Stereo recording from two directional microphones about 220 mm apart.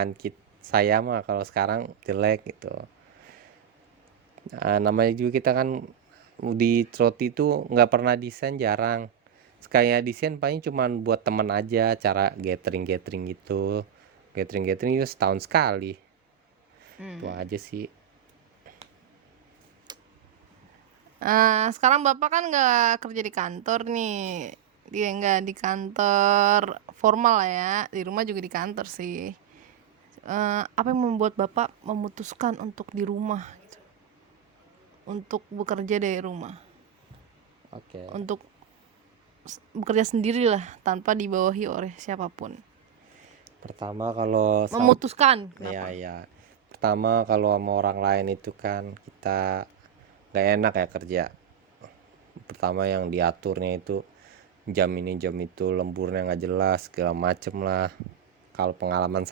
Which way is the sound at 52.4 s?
45° right (ahead or behind).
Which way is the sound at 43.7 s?
20° right (ahead or behind).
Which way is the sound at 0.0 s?
45° right (ahead or behind).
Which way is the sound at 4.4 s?
40° right (ahead or behind).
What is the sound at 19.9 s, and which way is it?
Tick-tock, 20° right (ahead or behind).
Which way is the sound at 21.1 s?
40° right (ahead or behind).